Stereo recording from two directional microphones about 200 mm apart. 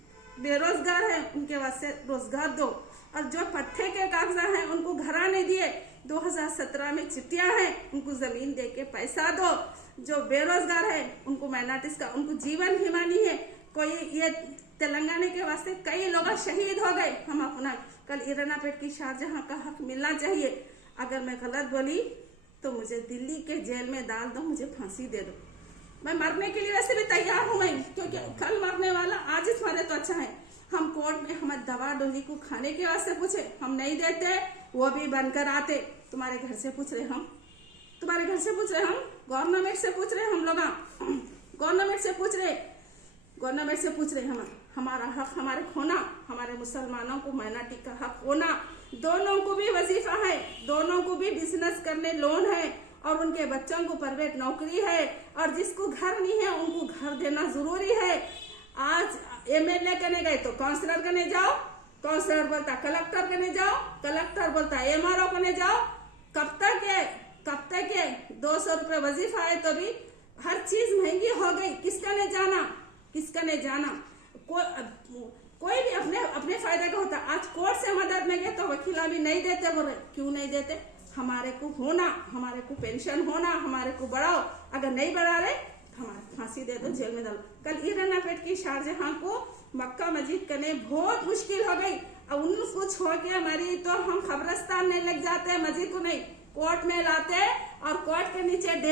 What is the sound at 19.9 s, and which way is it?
A woman's voice, 15° left (ahead or behind).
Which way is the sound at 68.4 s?
15° left (ahead or behind).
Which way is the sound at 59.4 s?
15° left (ahead or behind).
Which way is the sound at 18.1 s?
10° left (ahead or behind).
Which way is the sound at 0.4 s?
10° left (ahead or behind).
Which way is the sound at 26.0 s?
15° left (ahead or behind).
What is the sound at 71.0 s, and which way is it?
A woman's voice, 15° left (ahead or behind).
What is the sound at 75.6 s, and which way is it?
A woman's voice, 15° left (ahead or behind).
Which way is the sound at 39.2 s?
15° left (ahead or behind).